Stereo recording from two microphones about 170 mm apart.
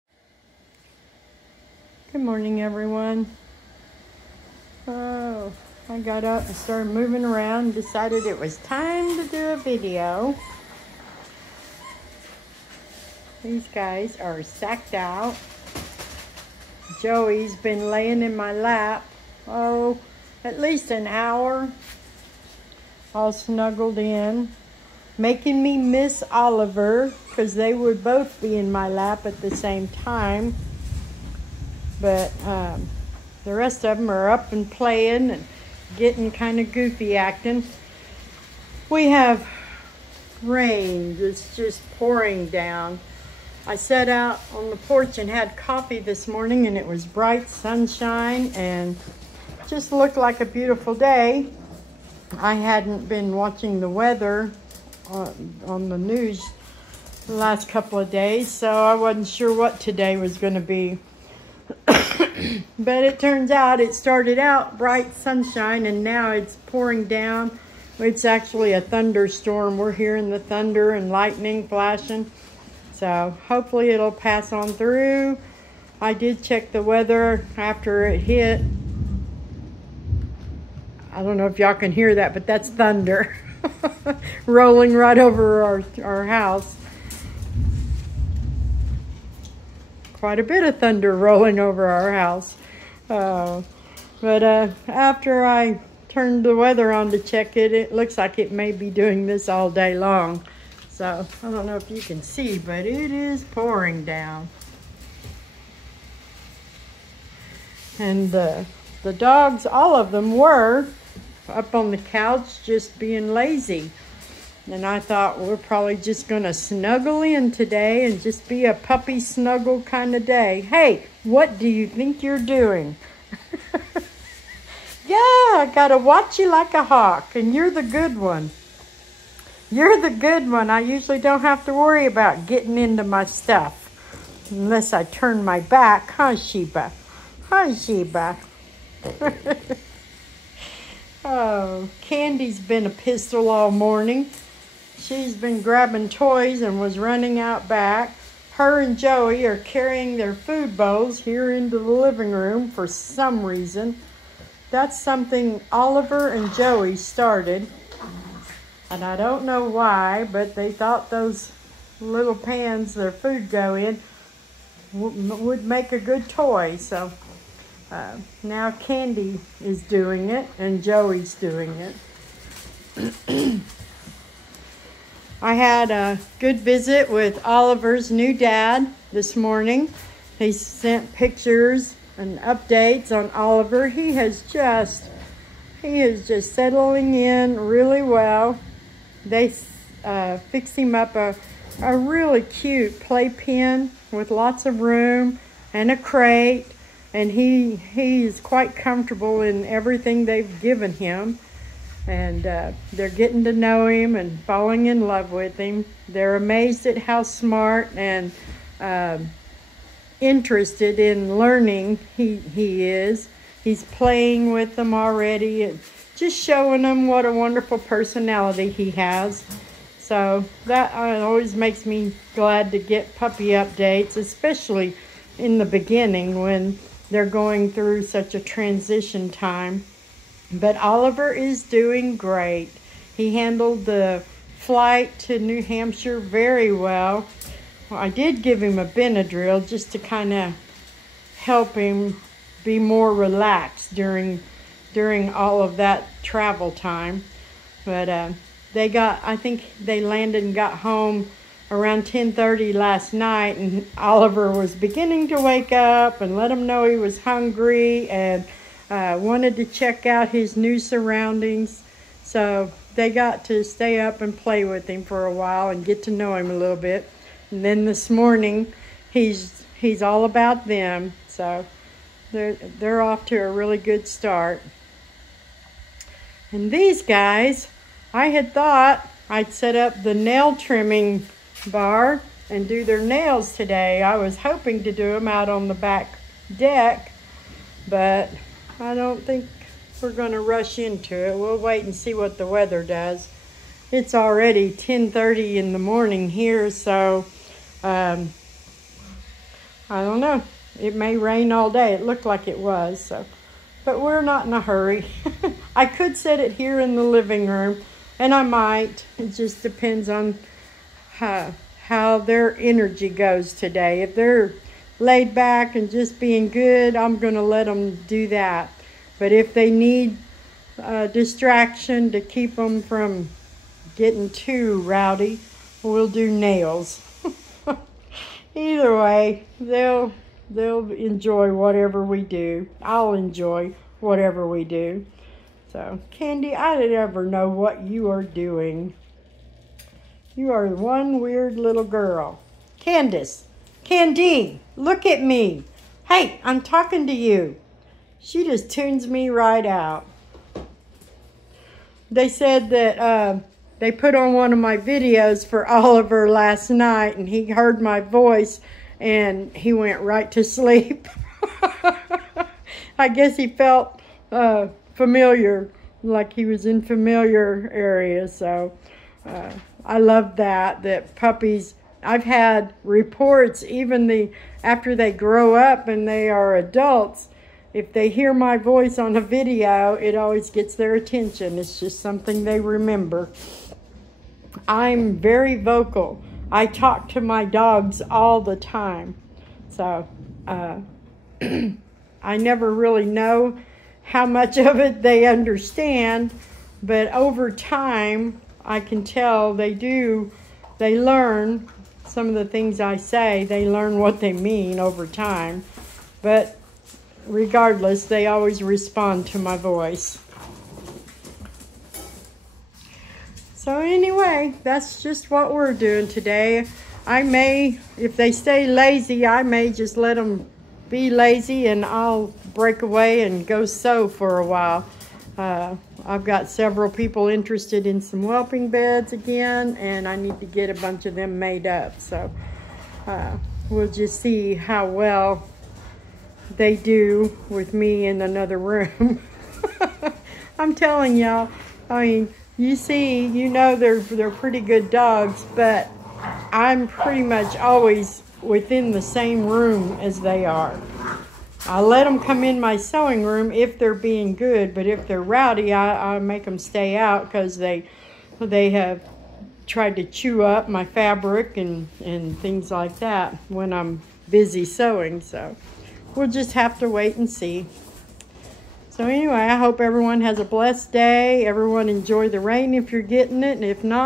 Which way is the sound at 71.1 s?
10° right (ahead or behind).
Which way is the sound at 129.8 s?
10° right (ahead or behind).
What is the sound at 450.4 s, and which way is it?
Speech, 5° right (ahead or behind).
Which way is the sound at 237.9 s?
5° right (ahead or behind).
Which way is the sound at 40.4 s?
10° right (ahead or behind).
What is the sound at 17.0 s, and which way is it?
Speech, 10° right (ahead or behind).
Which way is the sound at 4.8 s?
20° right (ahead or behind).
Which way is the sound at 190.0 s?
15° right (ahead or behind).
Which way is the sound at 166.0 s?
15° right (ahead or behind).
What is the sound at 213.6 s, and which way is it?
Speech, 5° right (ahead or behind).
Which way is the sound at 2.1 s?
10° right (ahead or behind).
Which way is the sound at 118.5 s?
10° right (ahead or behind).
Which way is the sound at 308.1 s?
10° right (ahead or behind).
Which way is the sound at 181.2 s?
15° right (ahead or behind).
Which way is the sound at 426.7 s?
Centre (ahead or behind).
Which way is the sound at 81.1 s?
10° right (ahead or behind).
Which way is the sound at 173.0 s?
25° right (ahead or behind).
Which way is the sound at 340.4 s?
Centre (ahead or behind).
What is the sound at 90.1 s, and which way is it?
A woman's voice, 5° right (ahead or behind).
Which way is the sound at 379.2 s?
5° right (ahead or behind).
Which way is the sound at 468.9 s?
Centre (ahead or behind).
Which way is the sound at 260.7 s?
5° right (ahead or behind).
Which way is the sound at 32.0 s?
15° right (ahead or behind).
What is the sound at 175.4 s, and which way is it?
A woman's voice, 15° right (ahead or behind).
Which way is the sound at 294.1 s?
15° right (ahead or behind).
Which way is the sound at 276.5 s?
5° right (ahead or behind).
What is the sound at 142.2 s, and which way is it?
A woman's voice, centre (ahead or behind).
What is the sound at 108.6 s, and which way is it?
Speech, 5° right (ahead or behind).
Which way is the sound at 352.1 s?
5° right (ahead or behind).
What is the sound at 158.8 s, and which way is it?
A woman's voice, 25° right (ahead or behind).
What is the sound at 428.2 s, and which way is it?
A woman's voice, 15° right (ahead or behind).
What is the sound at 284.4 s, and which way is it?
Speech, 5° right (ahead or behind).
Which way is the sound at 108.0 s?
15° right (ahead or behind).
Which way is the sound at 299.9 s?
5° right (ahead or behind).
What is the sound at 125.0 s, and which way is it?
Speech, centre (ahead or behind).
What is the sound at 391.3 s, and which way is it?
Throat clearing, 10° right (ahead or behind).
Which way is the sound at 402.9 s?
5° right (ahead or behind).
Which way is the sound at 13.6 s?
15° right (ahead or behind).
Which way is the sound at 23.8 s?
15° right (ahead or behind).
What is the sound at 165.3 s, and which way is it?
A woman's voice, 15° right (ahead or behind).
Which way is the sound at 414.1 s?
15° right (ahead or behind).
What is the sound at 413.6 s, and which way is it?
Speech, centre (ahead or behind).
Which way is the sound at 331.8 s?
Centre (ahead or behind).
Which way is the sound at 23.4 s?
15° right (ahead or behind).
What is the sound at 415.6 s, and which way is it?
Speech, centre (ahead or behind).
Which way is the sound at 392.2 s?
5° right (ahead or behind).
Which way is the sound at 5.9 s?
20° right (ahead or behind).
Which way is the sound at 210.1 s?
10° right (ahead or behind).